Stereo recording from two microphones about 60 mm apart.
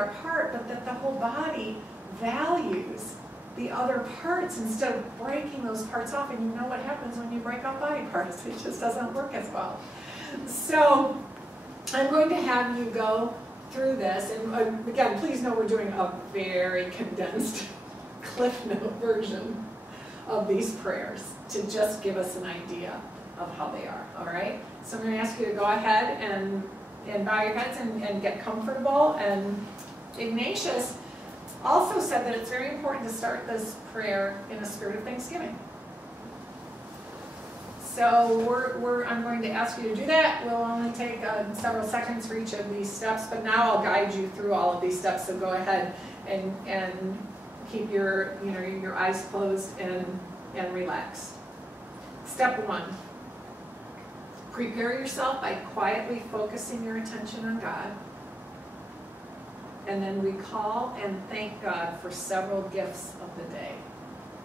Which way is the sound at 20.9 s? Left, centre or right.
Centre.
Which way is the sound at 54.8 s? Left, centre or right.
Centre.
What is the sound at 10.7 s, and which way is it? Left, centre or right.
Speech, centre.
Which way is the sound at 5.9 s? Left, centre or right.
Centre.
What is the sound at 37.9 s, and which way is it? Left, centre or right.
A woman's voice, centre.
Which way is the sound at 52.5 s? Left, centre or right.
Centre.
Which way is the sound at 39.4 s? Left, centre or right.
Centre.